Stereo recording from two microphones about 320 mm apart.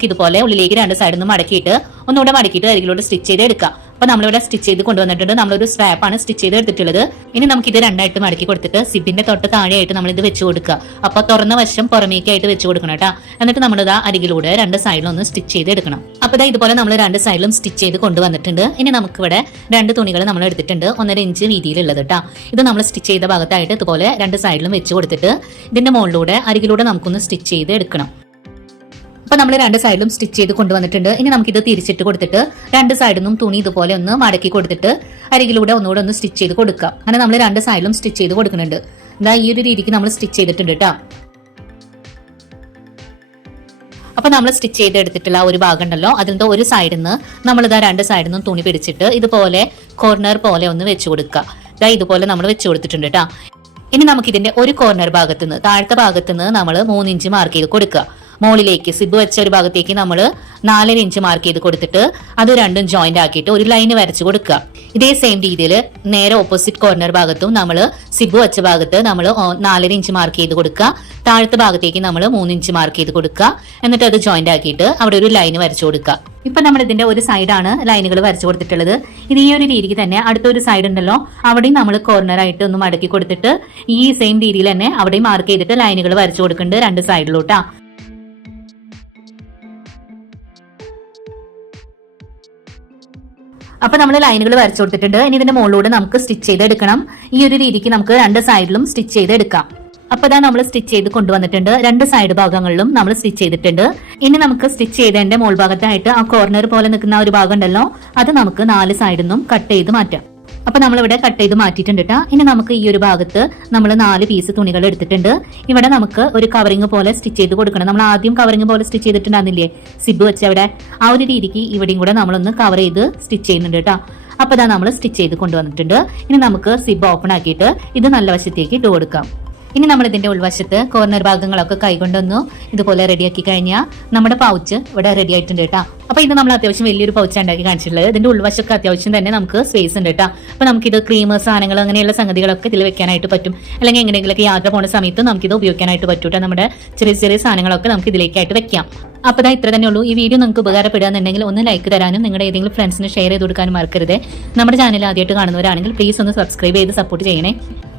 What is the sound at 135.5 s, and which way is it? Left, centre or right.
A woman's voice, centre.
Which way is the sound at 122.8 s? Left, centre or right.
Centre.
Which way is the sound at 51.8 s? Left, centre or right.
Centre.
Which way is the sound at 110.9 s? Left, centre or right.
Centre.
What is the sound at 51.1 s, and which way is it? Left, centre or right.
Speech, right.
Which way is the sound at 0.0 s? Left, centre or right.
Centre.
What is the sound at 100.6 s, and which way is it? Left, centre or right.
A woman's voice, centre.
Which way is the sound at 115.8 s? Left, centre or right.
Right.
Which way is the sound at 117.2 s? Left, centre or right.
Centre.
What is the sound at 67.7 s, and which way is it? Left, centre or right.
A woman's voice, centre.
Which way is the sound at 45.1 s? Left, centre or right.
Centre.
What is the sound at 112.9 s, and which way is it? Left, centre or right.
A woman's voice, centre.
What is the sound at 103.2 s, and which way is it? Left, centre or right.
A woman's voice, centre.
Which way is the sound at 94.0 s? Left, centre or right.
Centre.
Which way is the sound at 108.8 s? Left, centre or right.
Centre.